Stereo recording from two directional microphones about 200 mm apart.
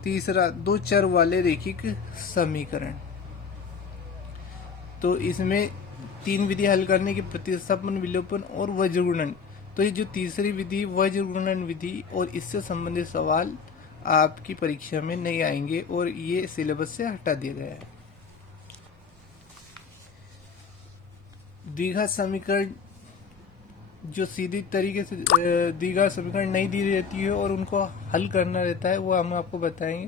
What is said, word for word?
तीसरा दो चर वाले रैखिक समीकरण। तो इसमें तीन विधि हल करने की, प्रतिस्थापन, विलोपन और वज्र गुणन। तो ये जो तीसरी विधि वज्र गुणन विधि और इससे संबंधित सवाल आपकी परीक्षा में नहीं आएंगे और ये सिलेबस से हटा दिया गया है। द्विघात समीकरण जो सीधी तरीके से द्विघात समीकरण नहीं दी रहती है और उनको हल करना रहता है, वो हम आपको बताएंगे।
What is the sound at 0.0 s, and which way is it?
A man's voice, 50° left (ahead or behind).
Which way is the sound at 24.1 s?
45° left (ahead or behind).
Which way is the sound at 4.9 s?
45° left (ahead or behind).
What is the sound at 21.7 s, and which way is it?
Speech, 45° left (ahead or behind).